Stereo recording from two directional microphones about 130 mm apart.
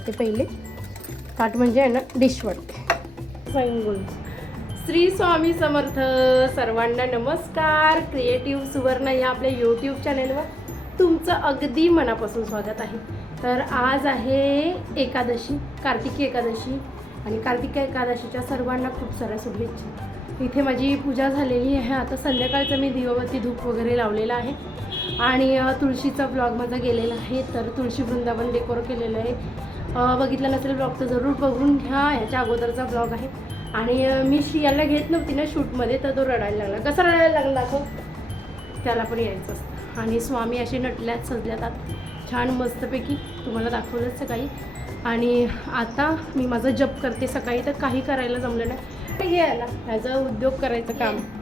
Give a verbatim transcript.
ते पहिले ताट म्हणजे आहे ना डिश वाटते. श्री स्वामी समर्थ. सर्वांना नमस्कार. क्रिएटिव्ह सुवर्ण या आपल्या यूट्यूब चॅनलवर तुमचं अगदी मनापासून स्वागत आहे. तर आज आहे एकादशी, कार्तिकी एकादशी, आणि कार्तिकी एकादशीच्या सर्वांना खूप साऱ्या शुभेच्छा. इथे माझी पूजा झालेली आहे. आता संध्याकाळचं मी दिवाबत्ती धूप वगैरे लावलेला आहे आणि तुळशीचा ब्लॉग माझा गेलेला आहे. तर तुळशी वृंदावन डेकोर केलेलं आहे. बघितलं नसेल ब्लॉग तर जरूर बघून घ्या. ह्याच्या अगोदरचा ब्लॉग आहे. आणि मी श्रियाला घेत नव्हती ना शूटमध्ये, तर तो रडायला लागला. कसा रडायला लागला दाखव. त्याला पण यायचं असतं. आणि स्वामी असे नटल्यात सजल्यात छान मस्तपैकी, तुम्हाला दाखवलंच सकाळी. आणि आता मी माझा जप करते सकाळी, तर काही करायला जमलं नाही. हे आहे ना ह्याचा उद्योग करायचं काम.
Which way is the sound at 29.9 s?
5° left (ahead or behind).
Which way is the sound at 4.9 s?
5° left (ahead or behind).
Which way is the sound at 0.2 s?
5° right (ahead or behind).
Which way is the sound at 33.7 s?
15° left (ahead or behind).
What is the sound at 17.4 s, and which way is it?
A woman's voice, 15° left (ahead or behind).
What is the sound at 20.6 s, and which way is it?
A woman's voice, 10° left (ahead or behind).